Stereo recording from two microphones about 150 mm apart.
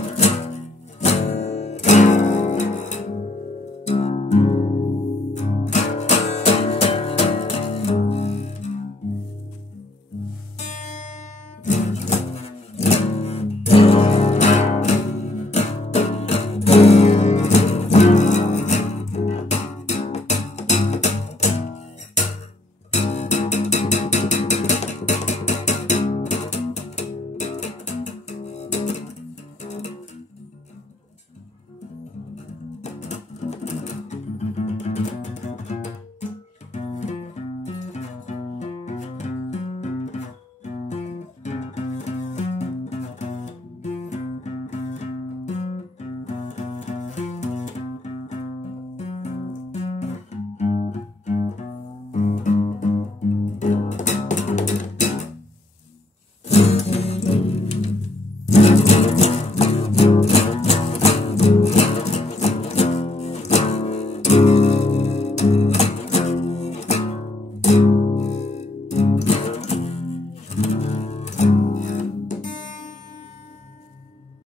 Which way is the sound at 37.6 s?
50° left (ahead or behind).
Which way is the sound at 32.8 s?
50° left (ahead or behind).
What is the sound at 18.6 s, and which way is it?
Music, 50° left (ahead or behind).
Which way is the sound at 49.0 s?
45° left (ahead or behind).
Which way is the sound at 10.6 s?
55° left (ahead or behind).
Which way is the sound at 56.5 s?
45° left (ahead or behind).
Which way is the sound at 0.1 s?
50° left (ahead or behind).